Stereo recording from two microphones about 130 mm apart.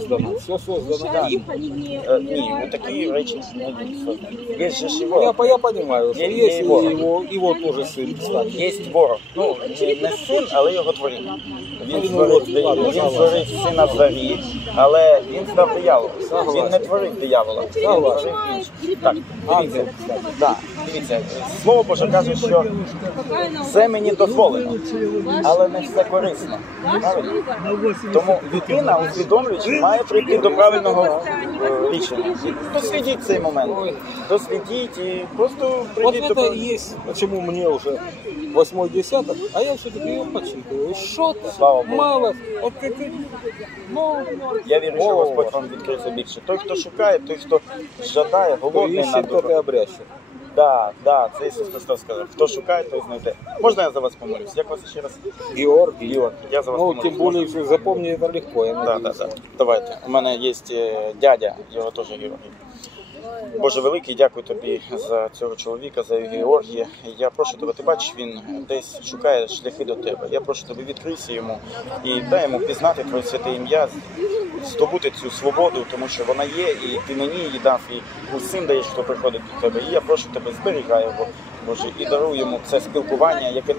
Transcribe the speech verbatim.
Создано, все создано, да. Ні, такі речі є же ворог. Я, я понимаю, що є і його, його теж син, кстати. Є ворог. Ну, не син, але його творіння. Він створив сина Зарі, але він став дияволом. Він не творив диявола, він творив іншого. Так, дивіться, да, дивіться, Слово Боже каже, що все мені дозволено, але не все корисно. Правильно? Тому людина, усвідомлюючи, має прийти до правильного рішення. Дослідіть цей момент. Дослідіть і просто прийдіть до правильного. Вот это и есть, почему мне уже восьмой десяток, а я все-таки ее подсчитываю. Что-то мало. Вот как... ну, я вірю, що Господь вам відкриється більше. Той, хто шукає, той, хто жадає, голодний на добро. Так, так, це Ісус Христос сказав. Хто шукає, той знайде. Можна я за вас помолюсь? Як вас ще раз? Георг. Георг. Я за вас помолюсь. Ну, тим більше, запомни, це легко. Так, так, так. Давайте. У мене є дядя, його теж Георгій. Боже великий, дякую тобі за цього чоловіка, за Георгія. Я прошу тебе, ти бачиш, він десь шукає шляхи до тебе. Я прошу тебе, відкрийся йому і дай йому пізнати твоє святе ім'я, здобути цю свободу, тому що вона є, і ти мені її дав, і усім даєш, хто приходить до тебе. І я прошу тебе, зберігай його, Боже, і даруй йому це спілкування, яке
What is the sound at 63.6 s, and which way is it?
Speech, 30° right (ahead or behind).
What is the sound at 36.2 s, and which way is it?
Speech, 25° right (ahead or behind).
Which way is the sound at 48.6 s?
25° right (ahead or behind).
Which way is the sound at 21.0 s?
30° right (ahead or behind).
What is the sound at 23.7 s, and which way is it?
A man's voice, 40° right (ahead or behind).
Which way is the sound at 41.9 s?
20° right (ahead or behind).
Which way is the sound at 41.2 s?
30° right (ahead or behind).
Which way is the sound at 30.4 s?
30° right (ahead or behind).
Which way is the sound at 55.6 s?
25° right (ahead or behind).